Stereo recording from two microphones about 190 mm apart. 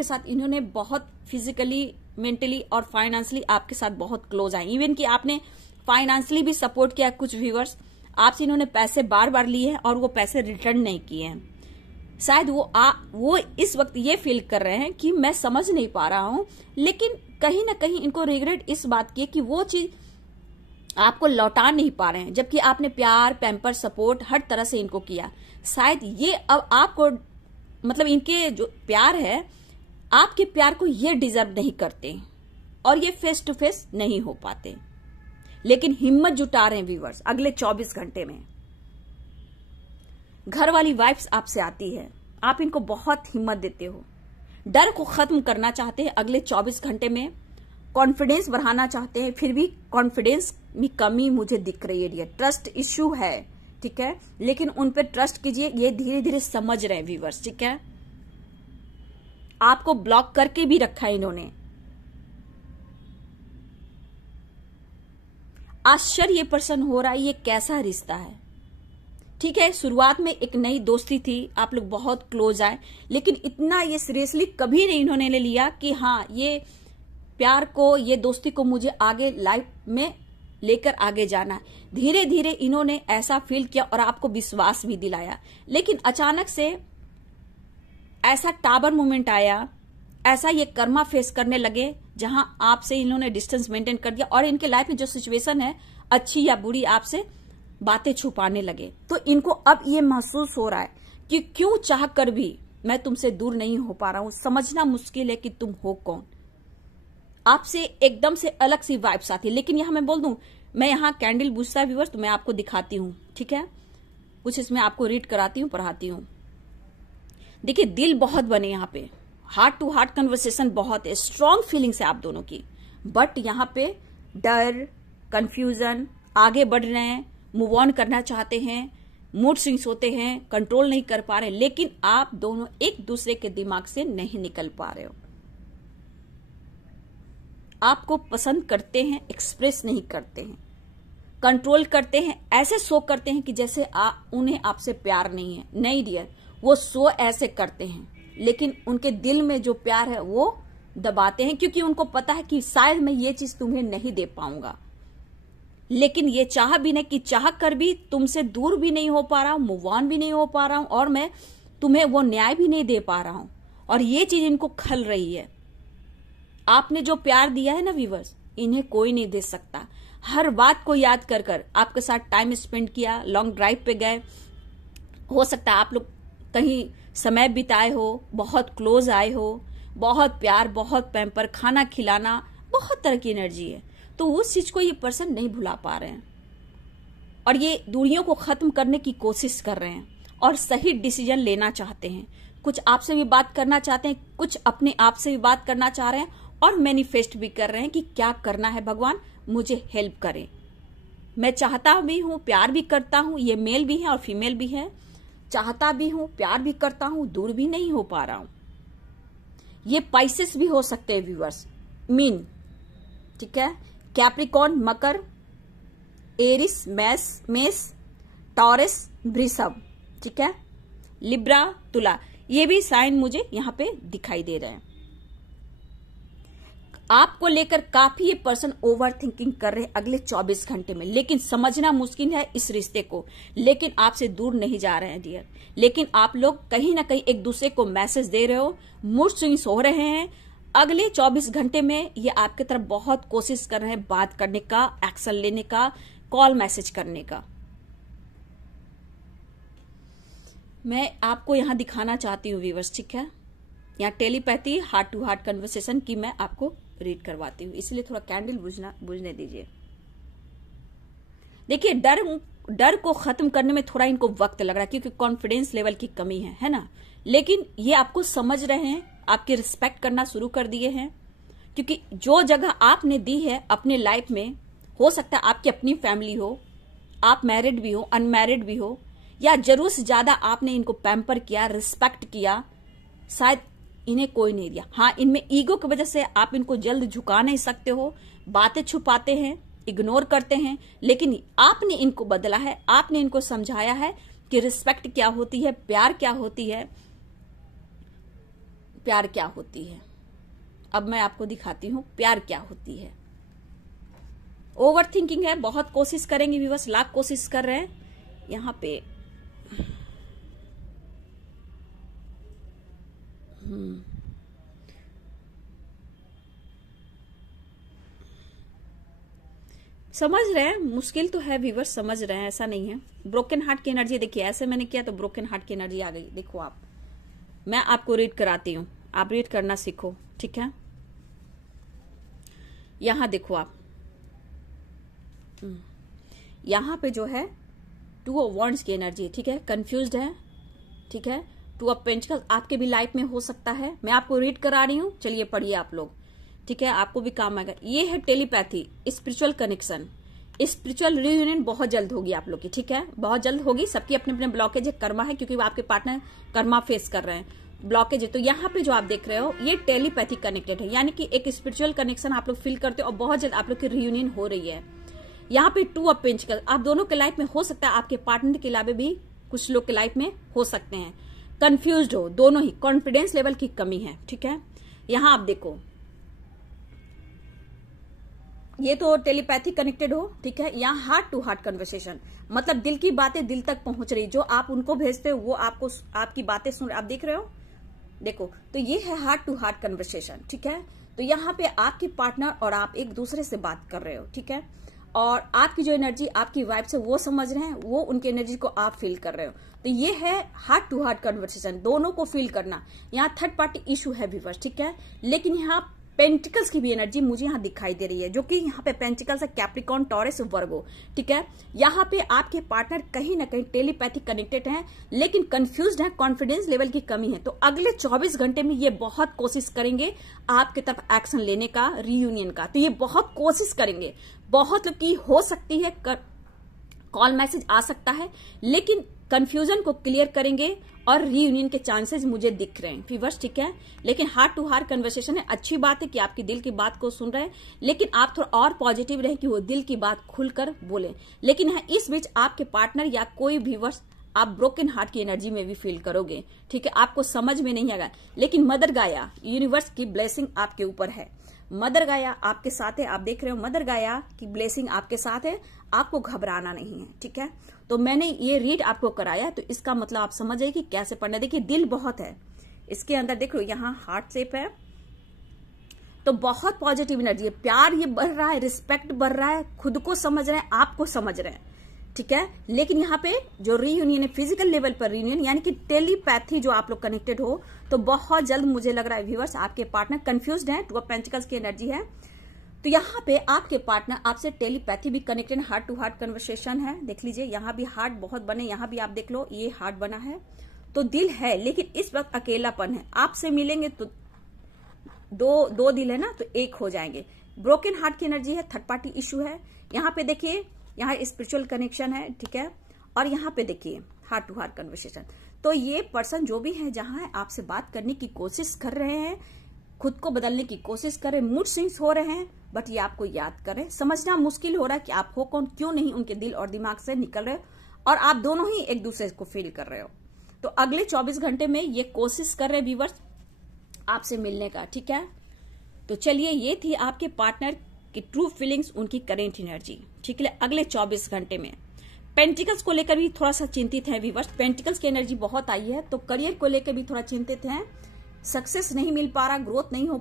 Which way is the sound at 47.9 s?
15° right (ahead or behind).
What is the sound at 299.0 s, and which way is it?
A woman's voice, 25° right (ahead or behind).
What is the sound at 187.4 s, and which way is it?
A woman's voice, 30° right (ahead or behind).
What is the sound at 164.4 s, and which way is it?
A woman's voice, 30° right (ahead or behind).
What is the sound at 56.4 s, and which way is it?
A woman's voice, 30° right (ahead or behind).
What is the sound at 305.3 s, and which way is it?
A woman's voice, 30° right (ahead or behind).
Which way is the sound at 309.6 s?
25° right (ahead or behind).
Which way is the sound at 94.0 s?
30° right (ahead or behind).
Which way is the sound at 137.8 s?
25° right (ahead or behind).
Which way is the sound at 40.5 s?
25° right (ahead or behind).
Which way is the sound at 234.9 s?
35° right (ahead or behind).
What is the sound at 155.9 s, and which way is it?
A woman's voice, 30° right (ahead or behind).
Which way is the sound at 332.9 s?
35° right (ahead or behind).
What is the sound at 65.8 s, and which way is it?
A woman's voice, 25° right (ahead or behind).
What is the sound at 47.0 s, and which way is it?
A woman's voice, 30° right (ahead or behind).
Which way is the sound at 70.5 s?
25° right (ahead or behind).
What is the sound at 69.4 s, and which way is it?
A woman's voice, 25° right (ahead or behind).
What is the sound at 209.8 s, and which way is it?
A woman's voice, 25° right (ahead or behind).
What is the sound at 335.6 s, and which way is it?
A woman's voice, 25° right (ahead or behind).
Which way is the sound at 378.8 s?
15° right (ahead or behind).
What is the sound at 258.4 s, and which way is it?
Speech, 15° right (ahead or behind).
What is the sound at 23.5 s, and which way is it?
A woman's voice, 25° right (ahead or behind).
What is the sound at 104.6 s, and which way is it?
A woman's voice, 30° right (ahead or behind).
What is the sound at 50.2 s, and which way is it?
A woman's voice, 30° right (ahead or behind).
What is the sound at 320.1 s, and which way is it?
A woman's voice, 35° right (ahead or behind).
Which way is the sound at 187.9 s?
30° right (ahead or behind).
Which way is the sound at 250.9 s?
25° right (ahead or behind).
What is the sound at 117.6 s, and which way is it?
A woman's voice, 35° right (ahead or behind).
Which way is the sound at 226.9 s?
25° right (ahead or behind).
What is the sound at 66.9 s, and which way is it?
A woman's voice, 20° right (ahead or behind).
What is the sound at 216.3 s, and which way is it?
A woman's voice, 20° right (ahead or behind).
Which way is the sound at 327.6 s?
30° right (ahead or behind).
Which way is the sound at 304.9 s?
25° right (ahead or behind).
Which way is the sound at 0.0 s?
20° right (ahead or behind).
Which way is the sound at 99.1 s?
15° right (ahead or behind).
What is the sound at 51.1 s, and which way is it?
A woman's voice, 20° right (ahead or behind).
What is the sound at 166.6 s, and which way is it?
A woman's voice, 30° right (ahead or behind).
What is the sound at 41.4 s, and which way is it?
A woman's voice, 15° right (ahead or behind).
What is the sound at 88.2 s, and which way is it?
A woman's voice, 30° right (ahead or behind).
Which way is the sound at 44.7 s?
25° right (ahead or behind).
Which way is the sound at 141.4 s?
25° right (ahead or behind).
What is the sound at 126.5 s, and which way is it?
Speech, 35° right (ahead or behind).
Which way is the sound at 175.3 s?
30° right (ahead or behind).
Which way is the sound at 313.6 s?
25° right (ahead or behind).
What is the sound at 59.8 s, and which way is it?
A woman's voice, 30° right (ahead or behind).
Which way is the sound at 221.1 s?
30° right (ahead or behind).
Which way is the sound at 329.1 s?
35° right (ahead or behind).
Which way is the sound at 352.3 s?
20° right (ahead or behind).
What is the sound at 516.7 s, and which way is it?
A woman's voice, 15° right (ahead or behind).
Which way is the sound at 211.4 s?
20° right (ahead or behind).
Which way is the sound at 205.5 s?
20° right (ahead or behind).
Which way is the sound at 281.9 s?
25° right (ahead or behind).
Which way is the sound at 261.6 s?
30° right (ahead or behind).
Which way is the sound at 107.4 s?
30° right (ahead or behind).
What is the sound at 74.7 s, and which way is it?
A woman's voice, 35° right (ahead or behind).